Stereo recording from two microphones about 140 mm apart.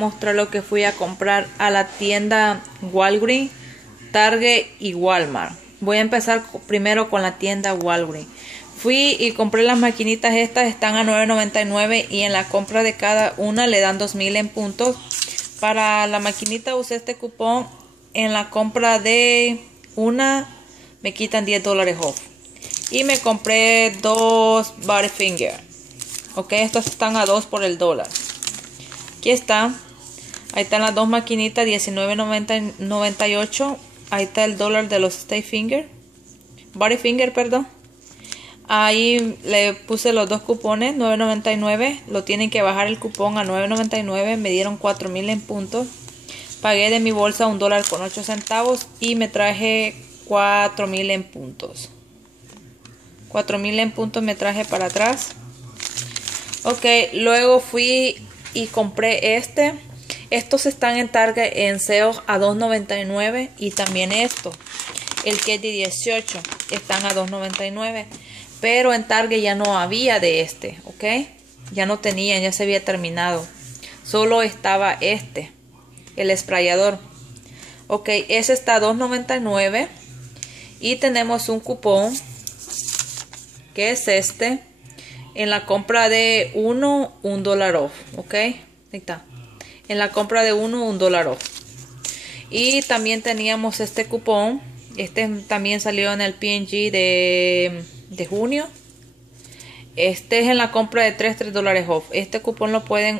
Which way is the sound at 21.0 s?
5° left (ahead or behind).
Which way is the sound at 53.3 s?
Centre (ahead or behind).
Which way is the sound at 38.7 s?
Centre (ahead or behind).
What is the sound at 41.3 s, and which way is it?
Speech, centre (ahead or behind).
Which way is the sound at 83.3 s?
Centre (ahead or behind).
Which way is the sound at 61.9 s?
Centre (ahead or behind).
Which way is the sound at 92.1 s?
Centre (ahead or behind).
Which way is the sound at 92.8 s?
Centre (ahead or behind).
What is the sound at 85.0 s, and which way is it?
Speech, centre (ahead or behind).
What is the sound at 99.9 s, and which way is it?
Speech, centre (ahead or behind).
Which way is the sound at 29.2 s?
Centre (ahead or behind).